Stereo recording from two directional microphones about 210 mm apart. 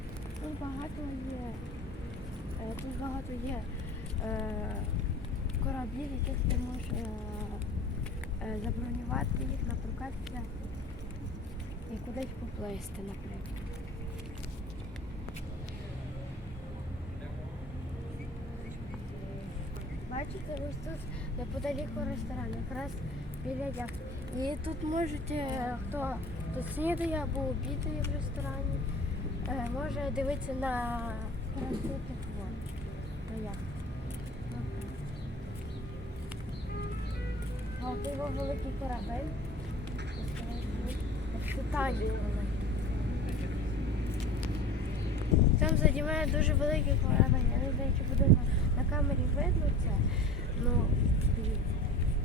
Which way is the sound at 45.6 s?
5° right (ahead or behind).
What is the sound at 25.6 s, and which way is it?
A woman's voice, 10° right (ahead or behind).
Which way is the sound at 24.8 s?
30° right (ahead or behind).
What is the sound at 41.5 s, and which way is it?
Speech, 5° right (ahead or behind).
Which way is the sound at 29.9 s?
5° right (ahead or behind).